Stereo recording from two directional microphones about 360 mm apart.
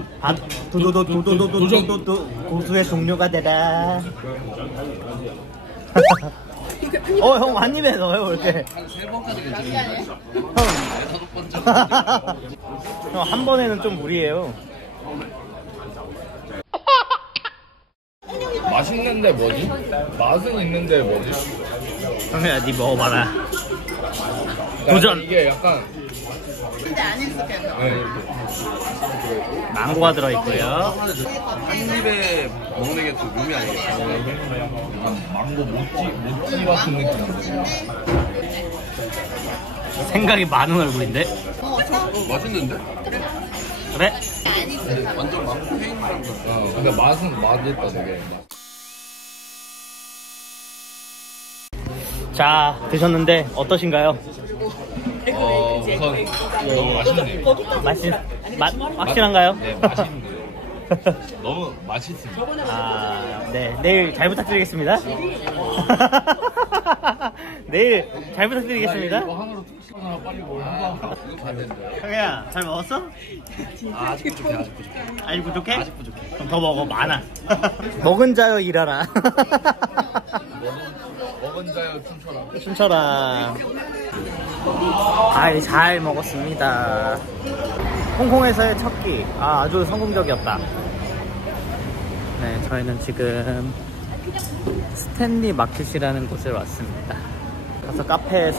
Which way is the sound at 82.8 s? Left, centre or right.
Centre.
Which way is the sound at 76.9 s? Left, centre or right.
Centre.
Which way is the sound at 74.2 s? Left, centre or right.
Left.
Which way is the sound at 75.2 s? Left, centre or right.
Centre.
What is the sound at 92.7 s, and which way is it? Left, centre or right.
Speech, centre.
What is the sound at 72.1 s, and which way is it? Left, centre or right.
A man's voice, centre.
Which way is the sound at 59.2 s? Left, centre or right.
Centre.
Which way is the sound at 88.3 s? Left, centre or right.
Centre.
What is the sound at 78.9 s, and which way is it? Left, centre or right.
Speech, centre.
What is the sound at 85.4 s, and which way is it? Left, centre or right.
Speech, centre.